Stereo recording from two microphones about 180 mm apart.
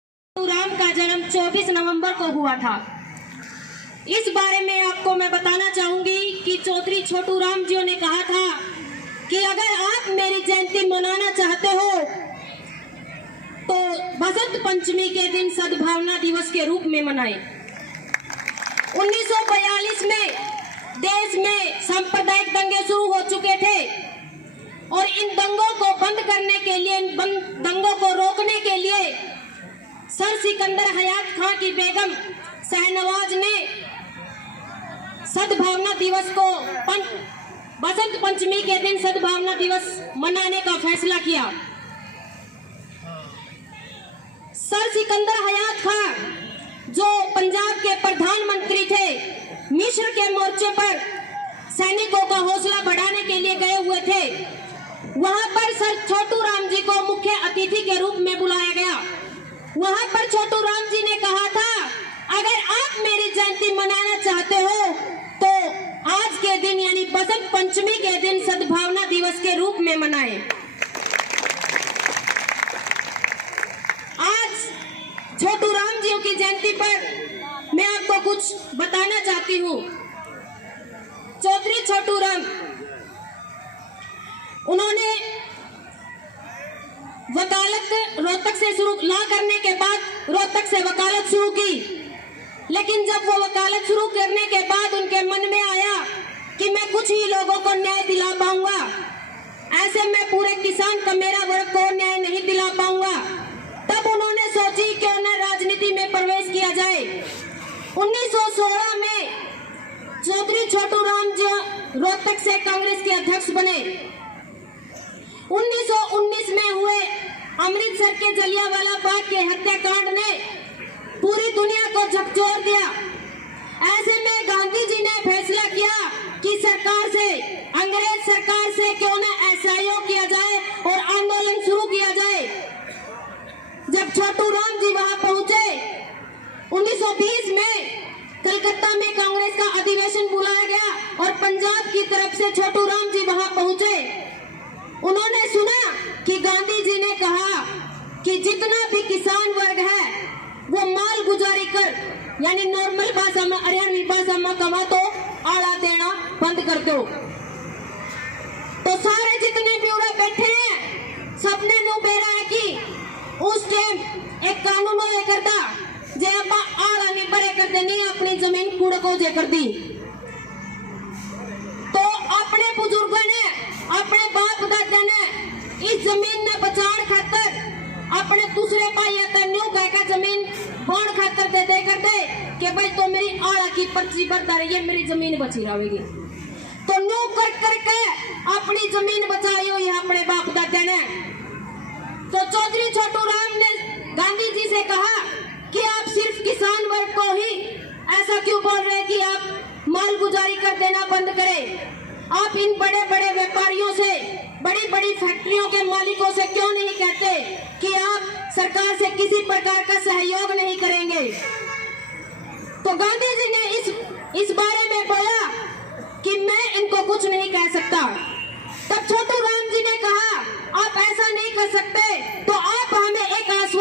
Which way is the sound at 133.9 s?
25° right (ahead or behind).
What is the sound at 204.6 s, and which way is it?
Speech, 25° right (ahead or behind).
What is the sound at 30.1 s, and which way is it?
A woman's voice, 25° right (ahead or behind).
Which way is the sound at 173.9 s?
25° right (ahead or behind).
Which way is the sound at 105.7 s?
25° right (ahead or behind).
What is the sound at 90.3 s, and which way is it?
A man's voice, 25° right (ahead or behind).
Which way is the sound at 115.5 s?
25° right (ahead or behind).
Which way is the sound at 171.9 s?
25° right (ahead or behind).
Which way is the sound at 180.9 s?
25° right (ahead or behind).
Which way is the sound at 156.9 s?
25° right (ahead or behind).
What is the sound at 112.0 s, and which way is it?
Speech, 25° right (ahead or behind).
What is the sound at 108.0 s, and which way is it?
A man's voice, 25° right (ahead or behind).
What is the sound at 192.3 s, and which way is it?
A man's voice, 25° right (ahead or behind).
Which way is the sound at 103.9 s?
25° right (ahead or behind).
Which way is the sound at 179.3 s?
25° right (ahead or behind).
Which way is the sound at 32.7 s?
25° right (ahead or behind).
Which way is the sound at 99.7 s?
30° right (ahead or behind).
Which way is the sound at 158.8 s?
25° right (ahead or behind).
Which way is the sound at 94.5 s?
25° right (ahead or behind).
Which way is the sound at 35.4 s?
25° right (ahead or behind).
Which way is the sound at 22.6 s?
30° right (ahead or behind).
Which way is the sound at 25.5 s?
25° right (ahead or behind).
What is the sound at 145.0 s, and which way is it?
A man's voice, 25° right (ahead or behind).